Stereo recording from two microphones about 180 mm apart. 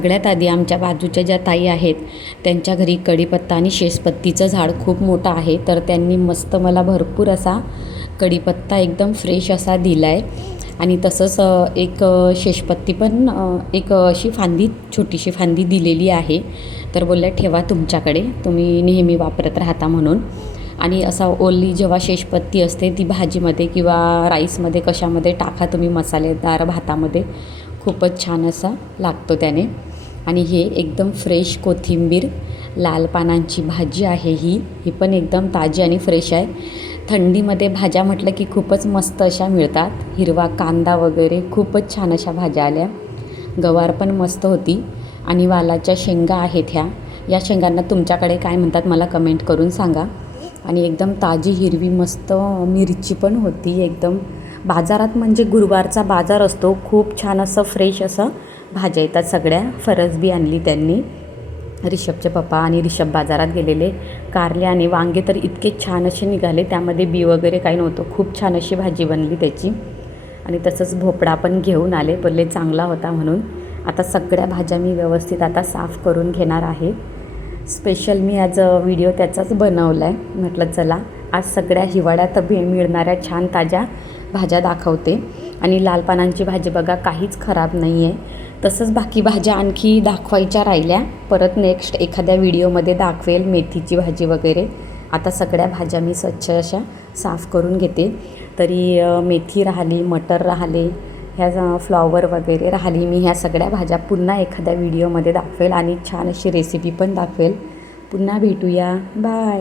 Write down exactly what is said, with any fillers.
सगळ्यात आधी आमच्या बाजूच्या ज्या ताई आहेत त्यांच्या घरी कढीपत्ता आणि शेसपत्तीचं झाड खूप मोठं आहे, तर त्यांनी मस्त मला भरपूर असा कढीपत्ता एकदम फ्रेश असा दिला आहे आणि तसंच एक शेसपत्ती पण एक अशी फांदी छोटीशी फांदी दिलेली आहे. तर बोलल्या ठेवा तुमच्याकडे, तुम्ही नेहमी वापरत राहता म्हणून. आणि असा ओली जेव्हा शेसपत्ती असते ती भाजीमध्ये किंवा राईसमध्ये कशामध्ये टाका तुम्ही, मसालेदार भातामध्ये खूपच छान असा लागतो त्याने. आणि हे एकदम फ्रेश कोथिंबीर लाल पानांची भाजी आहे, ही ही पण एकदम ताजी आणि फ्रेश आहे. थंडीमध्ये भाज्या म्हटलं की खूपच मस्त अशा मिळतात. हिरवा कांदा वगैरे खूपच छान अशा भाज्या आल्या. गवार पण मस्त होती. आणि वालाच्या शेंगा आहेत ह्या. या शेंगांना तुमच्याकडे काय म्हणतात मला कमेंट करून सांगा. आणि एकदम ताजी हिरवी मस्त मिरची पण होती. एकदम बाजारात म्हणजे गुरुवारचा बाजार असतो, खूप छान असं फ्रेश असं भाज्या येतात सगळ्या. फरसबी आणली त्यांनी, रिषभचे पप्पा आणि रिषभ बाजारात गेलेले. कारले आणि वांगे तर इतके छान असे निघाले, त्यामध्ये बी वगैरे काही नव्हतं. खूप छान अशी भाजी बनली त्याची. आणि तसंच भोपळा पण घेऊन आले, बोलले चांगला होता म्हणून. आता सगळ्या भाज्या मी व्यवस्थित आता साफ करून घेणार आहे. स्पेशल मी आज व्हिडिओ त्याचाच बनवला आहे. म्हटलं चला आज सगळ्या हिवाळ्यात भे मिळणाऱ्या छान ताज्या भाज्या दाखवते. आणि लाल पानांची भाजी बघा काहीच खराब नाही आहे. तसंच बाकी भाज्या आणखी दाखवायच्या राहिल्या, परत नेक्स्ट एखाद्या व्हिडिओमध्ये दाखवेल मेथीची भाजी वगैरे. आता सगळ्या भाज्या मी स्वच्छ अशा साफ करून घेते. तरी मेथी राहिली, मटर राहिले, ह्या फ्लॉवर वगैरे राहिली. मी ह्या सगळ्या भाज्या पुन्हा एखाद्या व्हिडिओमध्ये दाखवेल आणि छान अशी रेसिपी पण दाखवेल. पुन्हा भेटूया, बाय.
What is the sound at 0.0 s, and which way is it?
A woman's voice, 35° left (ahead or behind).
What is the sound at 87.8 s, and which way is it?
A woman's voice, 15° left (ahead or behind).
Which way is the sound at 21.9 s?
30° left (ahead or behind).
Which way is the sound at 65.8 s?
10° left (ahead or behind).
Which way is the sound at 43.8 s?
25° left (ahead or behind).